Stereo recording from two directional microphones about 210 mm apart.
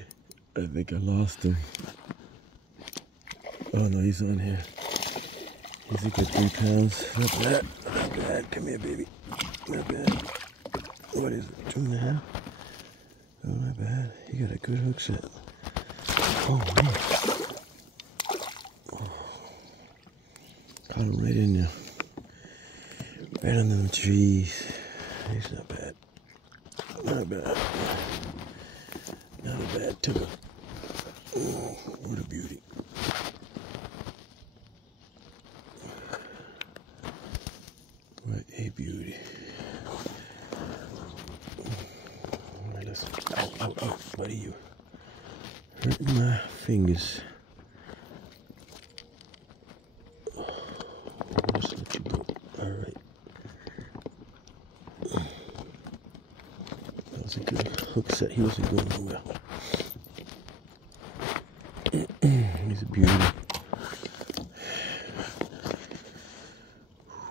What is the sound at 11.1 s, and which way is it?
Speech, 50° right (ahead or behind).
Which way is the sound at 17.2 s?
20° left (ahead or behind).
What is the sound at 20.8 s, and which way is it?
Speech, 50° right (ahead or behind).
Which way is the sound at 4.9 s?
25° left (ahead or behind).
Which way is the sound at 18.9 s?
50° right (ahead or behind).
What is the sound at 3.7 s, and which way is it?
Speech, 55° right (ahead or behind).